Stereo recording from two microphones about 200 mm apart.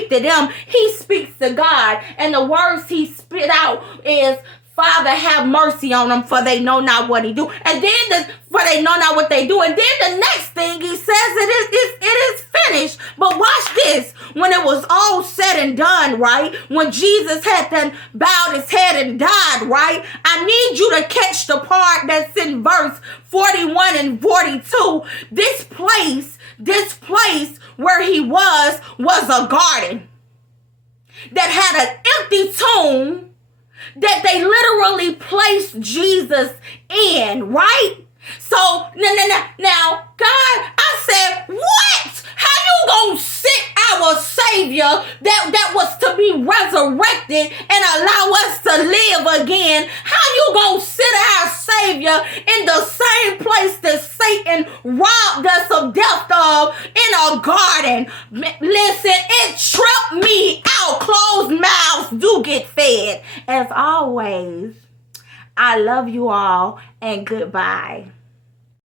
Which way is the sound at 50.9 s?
Centre (ahead or behind).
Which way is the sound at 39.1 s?
5° right (ahead or behind).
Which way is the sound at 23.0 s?
5° right (ahead or behind).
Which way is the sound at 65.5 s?
Centre (ahead or behind).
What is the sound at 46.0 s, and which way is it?
A woman's voice, 5° right (ahead or behind).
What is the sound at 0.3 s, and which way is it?
Speech, 5° right (ahead or behind).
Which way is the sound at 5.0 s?
10° right (ahead or behind).